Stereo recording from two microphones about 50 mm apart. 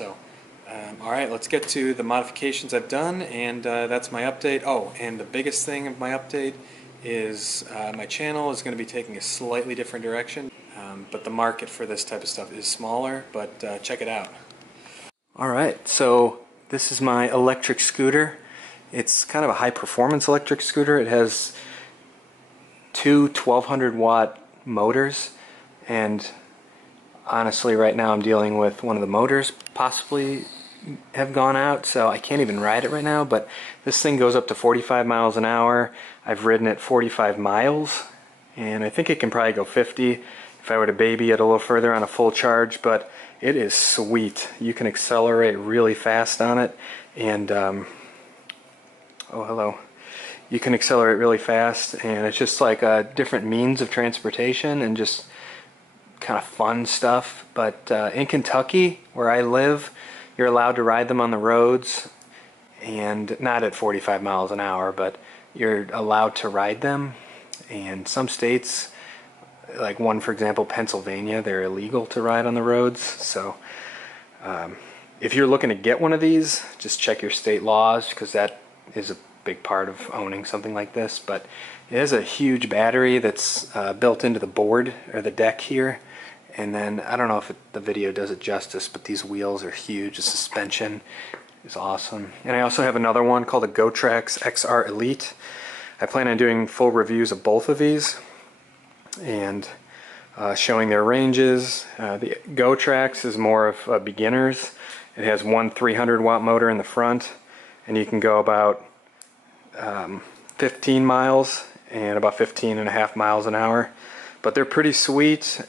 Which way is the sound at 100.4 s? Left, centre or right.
Centre.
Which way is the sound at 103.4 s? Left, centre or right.
Left.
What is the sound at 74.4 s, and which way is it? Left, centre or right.
Speech, left.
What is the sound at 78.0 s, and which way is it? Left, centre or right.
Speech, left.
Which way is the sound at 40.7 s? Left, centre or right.
Centre.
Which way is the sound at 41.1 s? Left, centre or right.
Left.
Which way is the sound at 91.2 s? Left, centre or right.
Left.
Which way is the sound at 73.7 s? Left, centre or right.
Left.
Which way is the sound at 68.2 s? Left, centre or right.
Left.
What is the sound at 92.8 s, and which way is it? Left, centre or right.
Speech, left.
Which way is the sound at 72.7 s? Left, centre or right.
Left.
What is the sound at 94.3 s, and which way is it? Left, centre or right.
Speech, centre.